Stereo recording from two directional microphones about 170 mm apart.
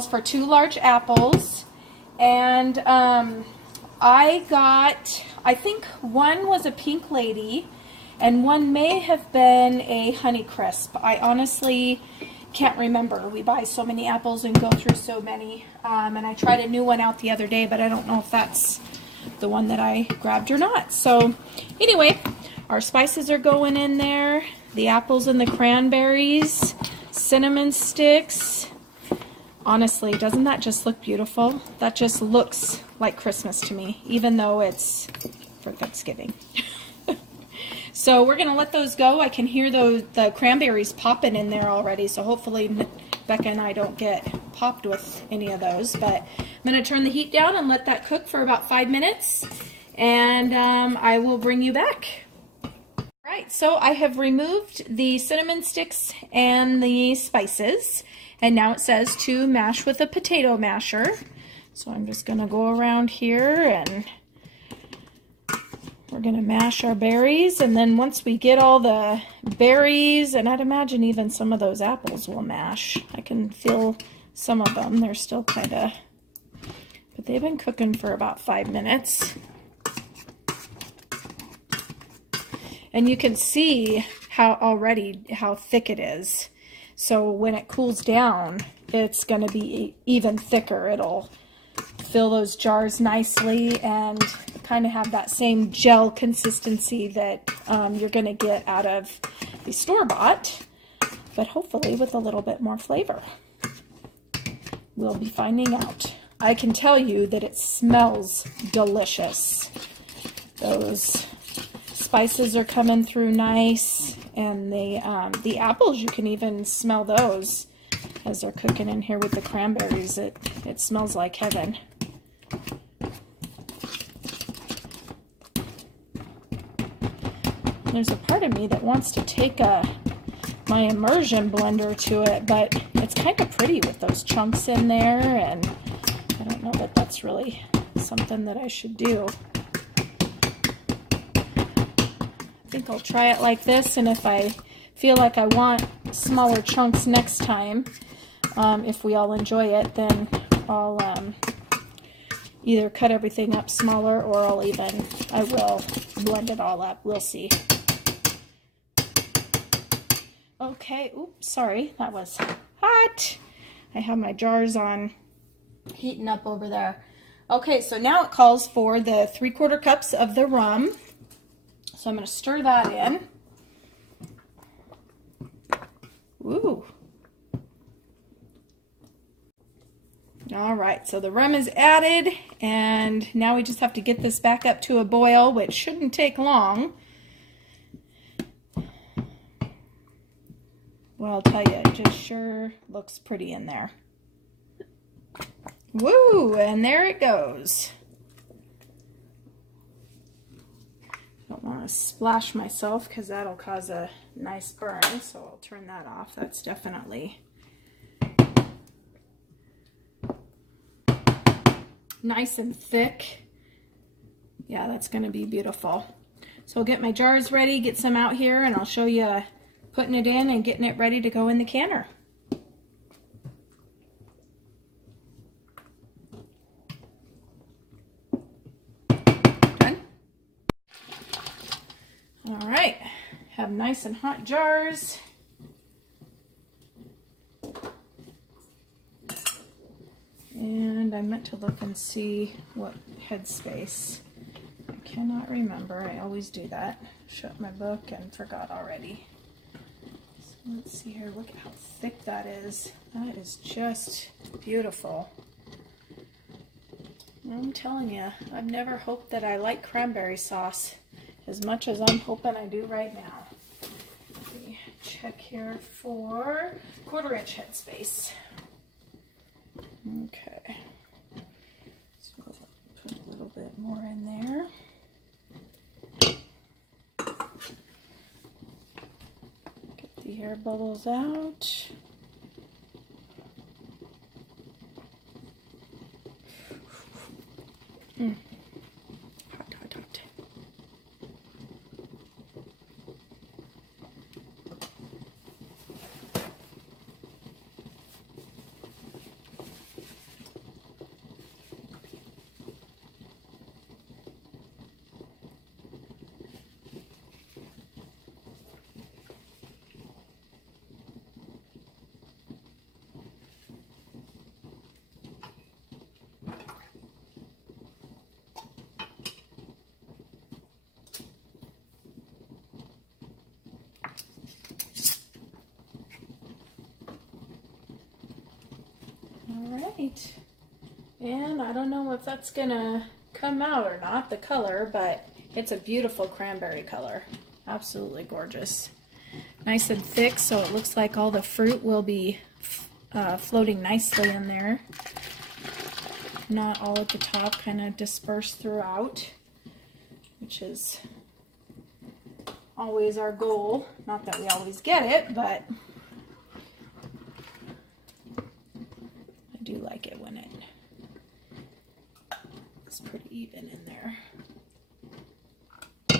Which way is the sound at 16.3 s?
25° right (ahead or behind).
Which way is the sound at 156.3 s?
40° right (ahead or behind).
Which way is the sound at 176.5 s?
40° right (ahead or behind).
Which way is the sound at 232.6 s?
45° right (ahead or behind).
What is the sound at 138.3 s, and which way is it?
Speech, 35° right (ahead or behind).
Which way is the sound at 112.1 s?
35° right (ahead or behind).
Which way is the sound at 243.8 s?
30° right (ahead or behind).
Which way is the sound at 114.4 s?
40° right (ahead or behind).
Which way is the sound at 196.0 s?
45° right (ahead or behind).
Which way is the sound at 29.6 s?
35° right (ahead or behind).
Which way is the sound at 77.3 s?
45° right (ahead or behind).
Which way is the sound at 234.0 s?
20° right (ahead or behind).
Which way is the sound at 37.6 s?
45° right (ahead or behind).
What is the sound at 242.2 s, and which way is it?
Speech, 25° right (ahead or behind).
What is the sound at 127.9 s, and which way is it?
Speech, 35° right (ahead or behind).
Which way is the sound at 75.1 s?
45° right (ahead or behind).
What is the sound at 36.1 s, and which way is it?
A woman's voice, 40° right (ahead or behind).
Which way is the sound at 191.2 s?
40° right (ahead or behind).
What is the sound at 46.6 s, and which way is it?
Speech, 40° right (ahead or behind).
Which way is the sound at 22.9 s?
40° right (ahead or behind).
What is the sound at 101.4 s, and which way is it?
Speech, 35° right (ahead or behind).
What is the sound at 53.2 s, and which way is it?
Speech, 50° right (ahead or behind).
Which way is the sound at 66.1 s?
40° right (ahead or behind).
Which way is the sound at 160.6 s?
40° right (ahead or behind).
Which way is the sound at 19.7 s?
40° right (ahead or behind).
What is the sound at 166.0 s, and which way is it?
A woman's voice, 25° right (ahead or behind).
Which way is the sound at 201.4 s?
35° right (ahead or behind).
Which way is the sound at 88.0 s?
30° right (ahead or behind).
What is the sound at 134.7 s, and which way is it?
Speech, 35° right (ahead or behind).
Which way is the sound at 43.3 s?
50° right (ahead or behind).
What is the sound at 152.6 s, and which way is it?
Speech, 40° right (ahead or behind).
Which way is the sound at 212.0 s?
35° right (ahead or behind).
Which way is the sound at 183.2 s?
40° right (ahead or behind).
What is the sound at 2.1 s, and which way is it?
A woman's voice, 25° right (ahead or behind).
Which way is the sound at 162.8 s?
40° right (ahead or behind).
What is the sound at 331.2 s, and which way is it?
A woman's voice, 30° right (ahead or behind).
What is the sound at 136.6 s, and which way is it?
Speech, 40° right (ahead or behind).